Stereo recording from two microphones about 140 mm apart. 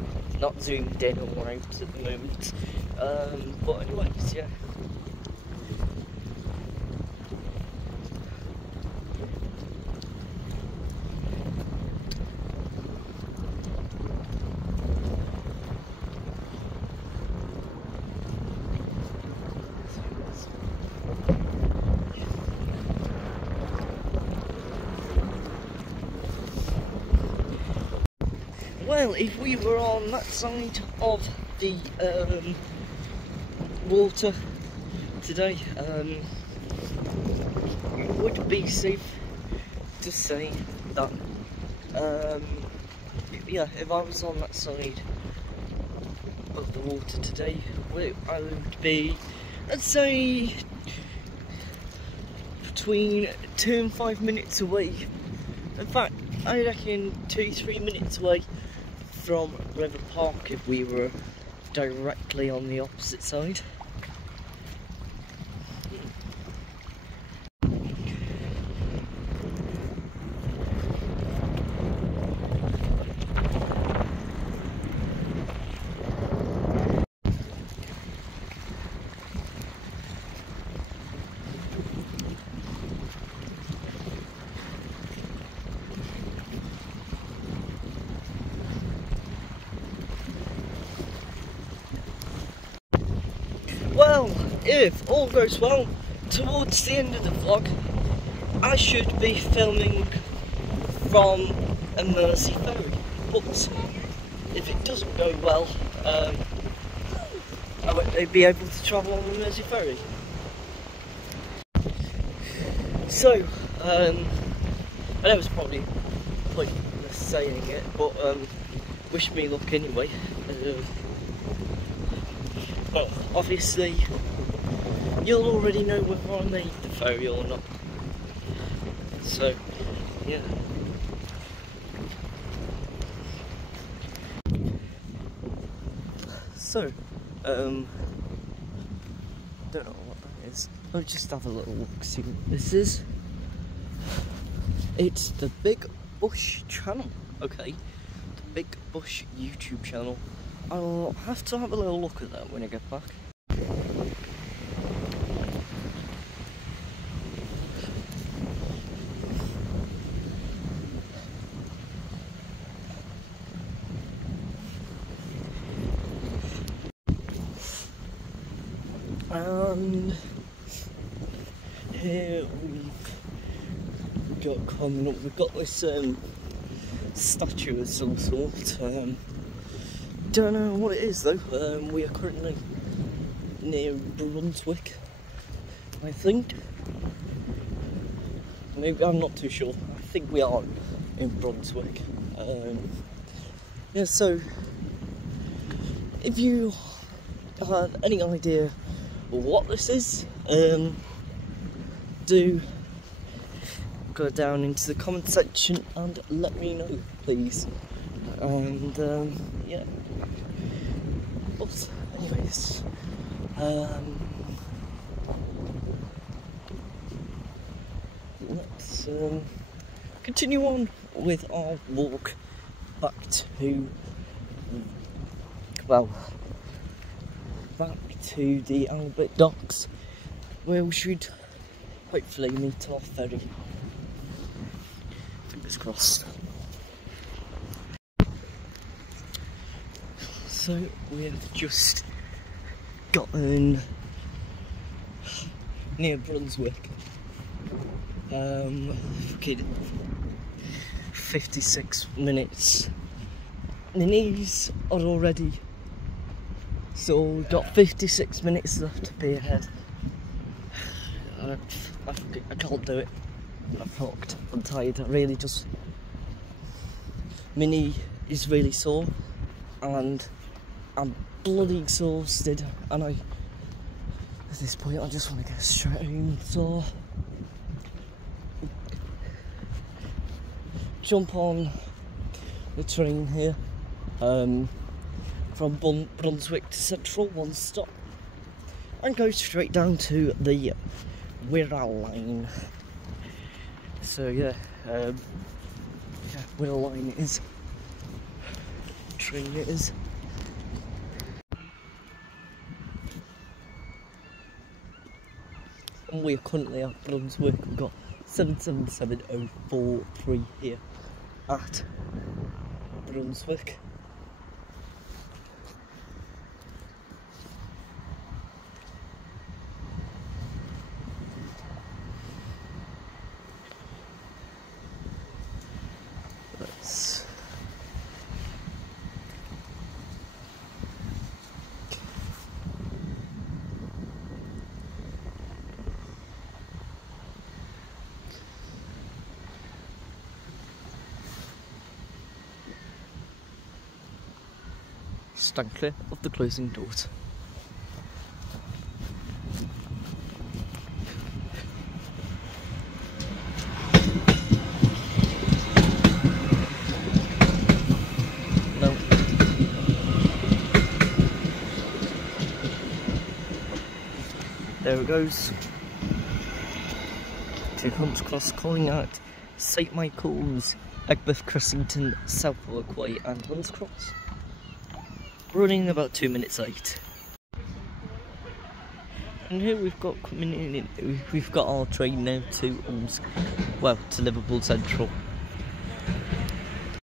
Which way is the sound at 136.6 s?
15° left (ahead or behind).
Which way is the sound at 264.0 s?
Centre (ahead or behind).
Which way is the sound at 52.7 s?
45° left (ahead or behind).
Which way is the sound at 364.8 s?
15° left (ahead or behind).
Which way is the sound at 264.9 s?
20° right (ahead or behind).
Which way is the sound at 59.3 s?
25° left (ahead or behind).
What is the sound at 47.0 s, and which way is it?
Speech, 30° left (ahead or behind).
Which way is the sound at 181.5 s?
45° right (ahead or behind).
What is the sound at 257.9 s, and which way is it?
Speech, 30° left (ahead or behind).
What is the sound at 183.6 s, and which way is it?
A man's voice, 45° right (ahead or behind).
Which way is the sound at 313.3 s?
75° right (ahead or behind).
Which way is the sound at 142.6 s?
90° right.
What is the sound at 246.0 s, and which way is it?
Speech, 90° left.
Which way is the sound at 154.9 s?
Centre (ahead or behind).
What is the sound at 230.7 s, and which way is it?
Speech, 85° right.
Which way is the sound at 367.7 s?
15° left (ahead or behind).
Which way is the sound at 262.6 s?
40° left (ahead or behind).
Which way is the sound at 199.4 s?
45° right (ahead or behind).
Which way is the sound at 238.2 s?
Centre (ahead or behind).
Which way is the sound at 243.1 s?
25° left (ahead or behind).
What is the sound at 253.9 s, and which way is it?
A woman's voice, 40° left (ahead or behind).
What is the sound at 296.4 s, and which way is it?
Speech, 10° left (ahead or behind).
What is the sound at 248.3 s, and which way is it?
Speech, 70° left (ahead or behind).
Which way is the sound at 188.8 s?
40° right (ahead or behind).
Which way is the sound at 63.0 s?
45° left (ahead or behind).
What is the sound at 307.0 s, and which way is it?
Speech, 80° right.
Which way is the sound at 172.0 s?
65° right (ahead or behind).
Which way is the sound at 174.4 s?
55° right (ahead or behind).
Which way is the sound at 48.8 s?
40° left (ahead or behind).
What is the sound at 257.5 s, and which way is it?
Speech, 40° left (ahead or behind).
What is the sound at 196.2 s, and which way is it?
Speech, 30° right (ahead or behind).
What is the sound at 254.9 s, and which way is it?
Speech, 70° left (ahead or behind).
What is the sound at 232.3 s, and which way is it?
Speech, 45° right (ahead or behind).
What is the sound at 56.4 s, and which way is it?
Speech, 35° left (ahead or behind).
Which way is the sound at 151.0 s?
15° right (ahead or behind).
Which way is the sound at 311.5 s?
10° right (ahead or behind).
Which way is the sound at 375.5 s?
Centre (ahead or behind).